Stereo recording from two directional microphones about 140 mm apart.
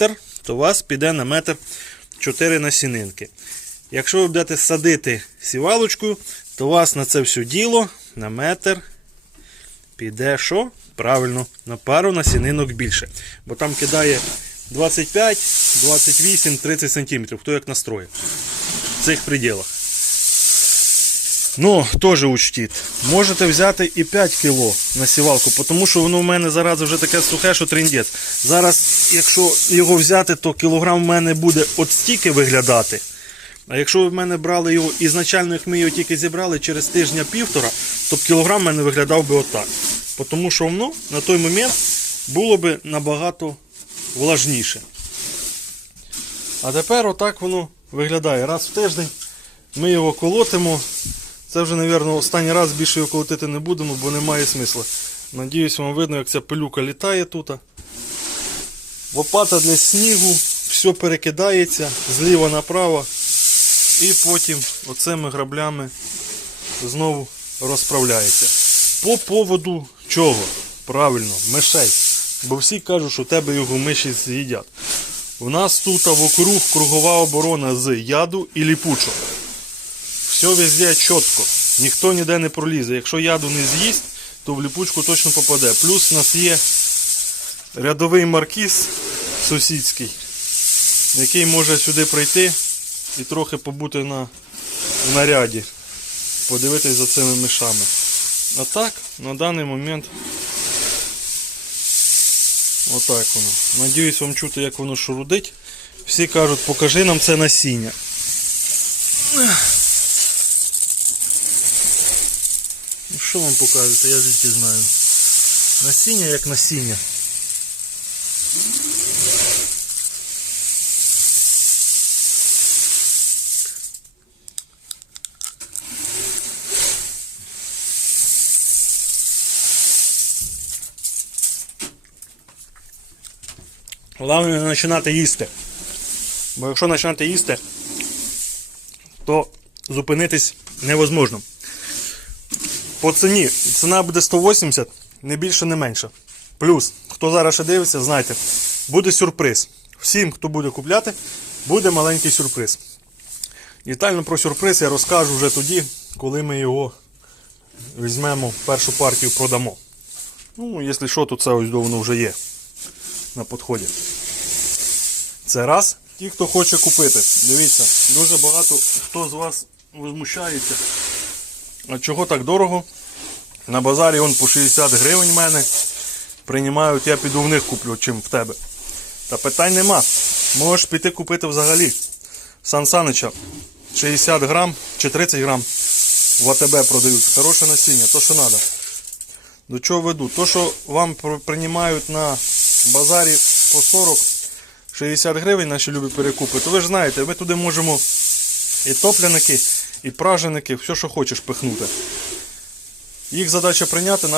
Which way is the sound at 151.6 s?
20° left (ahead or behind).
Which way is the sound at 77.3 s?
20° right (ahead or behind).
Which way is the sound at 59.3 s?
30° left (ahead or behind).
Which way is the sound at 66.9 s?
15° left (ahead or behind).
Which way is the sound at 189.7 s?
20° left (ahead or behind).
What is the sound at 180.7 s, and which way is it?
Speech, 15° left (ahead or behind).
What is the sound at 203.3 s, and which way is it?
Speech, 15° left (ahead or behind).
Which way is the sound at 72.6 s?
40° left (ahead or behind).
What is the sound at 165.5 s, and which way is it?
Speech, 20° left (ahead or behind).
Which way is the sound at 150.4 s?
25° left (ahead or behind).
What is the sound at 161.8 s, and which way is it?
Speech, 25° right (ahead or behind).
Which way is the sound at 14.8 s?
20° right (ahead or behind).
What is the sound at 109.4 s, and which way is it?
Speech, centre (ahead or behind).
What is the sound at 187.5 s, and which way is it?
Speech, 20° left (ahead or behind).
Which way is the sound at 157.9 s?
25° left (ahead or behind).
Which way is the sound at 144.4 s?
10° left (ahead or behind).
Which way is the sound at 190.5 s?
10° left (ahead or behind).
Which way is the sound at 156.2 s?
35° left (ahead or behind).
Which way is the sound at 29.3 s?
25° left (ahead or behind).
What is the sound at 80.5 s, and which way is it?
Speech, 5° right (ahead or behind).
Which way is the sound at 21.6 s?
15° left (ahead or behind).